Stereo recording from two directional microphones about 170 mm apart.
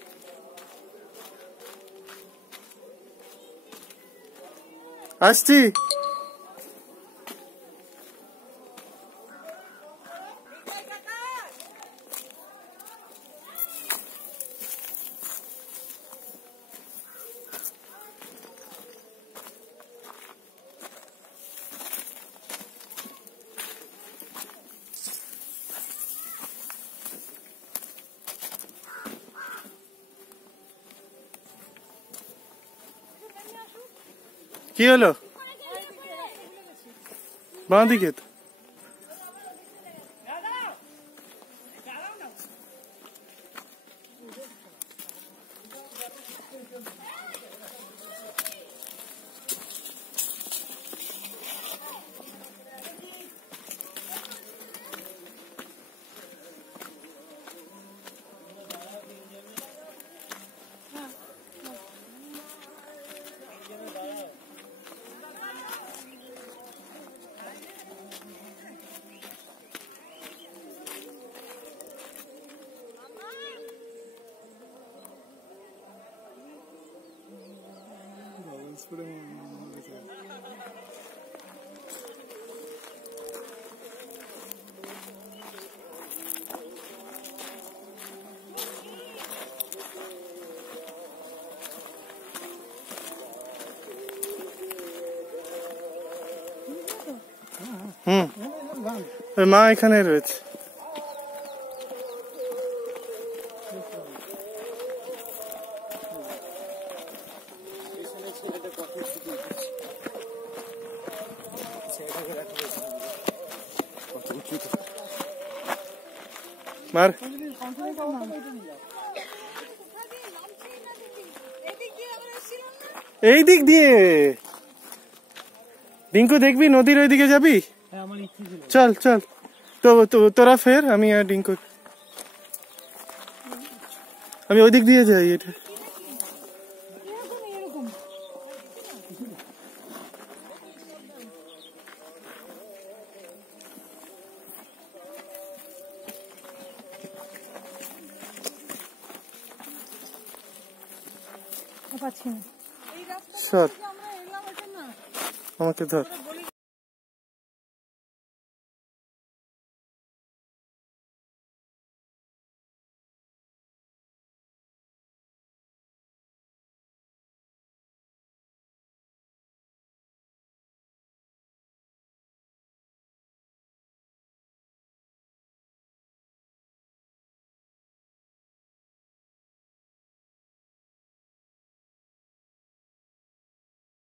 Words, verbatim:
আসছি। কি হলো? বাঁ দিকে তো হুম মা এখানে রয়েছে। মার এই দিক দিয়ে ডিঙ্কু দেখবি নদীর ওই দিকে যাবি? চল চল তো তোরা ফের আমি আর ডিঙ্কু আমি ওই দিক দিয়ে যাই। এটা স্যার আমাকে ধর।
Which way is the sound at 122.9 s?
10° right (ahead or behind).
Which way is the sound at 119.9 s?
50° right (ahead or behind).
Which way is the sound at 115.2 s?
5° left (ahead or behind).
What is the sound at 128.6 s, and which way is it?
Speech, 5° right (ahead or behind).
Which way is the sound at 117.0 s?
10° right (ahead or behind).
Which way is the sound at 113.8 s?
30° left (ahead or behind).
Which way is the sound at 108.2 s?
25° right (ahead or behind).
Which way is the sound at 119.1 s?
5° right (ahead or behind).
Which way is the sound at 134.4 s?
10° right (ahead or behind).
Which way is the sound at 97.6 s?
Centre (ahead or behind).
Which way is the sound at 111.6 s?
Centre (ahead or behind).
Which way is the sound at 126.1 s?
10° right (ahead or behind).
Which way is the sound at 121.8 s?
50° right (ahead or behind).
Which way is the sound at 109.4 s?
10° right (ahead or behind).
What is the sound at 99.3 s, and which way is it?
Speech, 5° right (ahead or behind).